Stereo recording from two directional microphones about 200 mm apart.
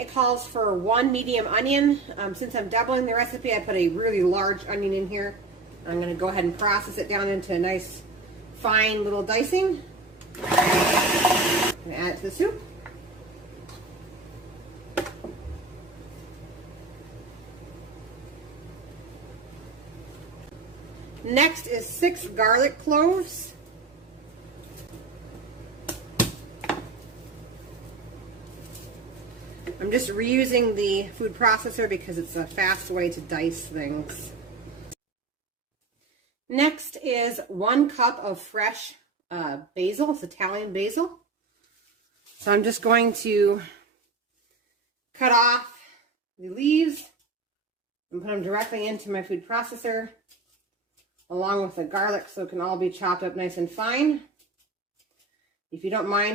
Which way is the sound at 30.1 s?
45° right (ahead or behind).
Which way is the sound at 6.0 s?
25° right (ahead or behind).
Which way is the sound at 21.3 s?
35° right (ahead or behind).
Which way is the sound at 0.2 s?
30° right (ahead or behind).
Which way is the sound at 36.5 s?
35° right (ahead or behind).